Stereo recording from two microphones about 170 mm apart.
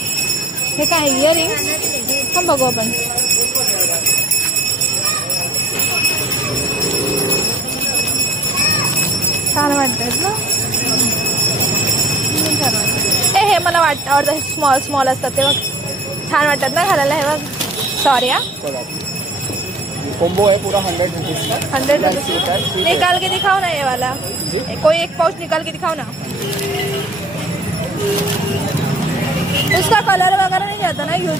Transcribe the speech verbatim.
हे काय इयरिंग्स पण बघू आपण. छान वाटतात ना. छान वाटत. हे मला वाटतं आवडतं. स्मॉल स्मॉल असतात ते बघ. छान वाटतात ना घालायला. हे बघ. सॉरी हा कॉम्बो है पूरा हंड्रेड रुपीज का. हंड्रेड रुपीज निकाल के दिखाओ ना ये वाला. कोई एक पाउच निकाल के दिखाओ ना. उसका कलर वगैरह नहीं जाता ना.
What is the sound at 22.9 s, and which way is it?
A woman's voice, centre (ahead or behind).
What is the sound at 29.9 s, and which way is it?
Speech, 10° left (ahead or behind).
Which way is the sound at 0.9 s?
30° left (ahead or behind).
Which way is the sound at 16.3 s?
5° left (ahead or behind).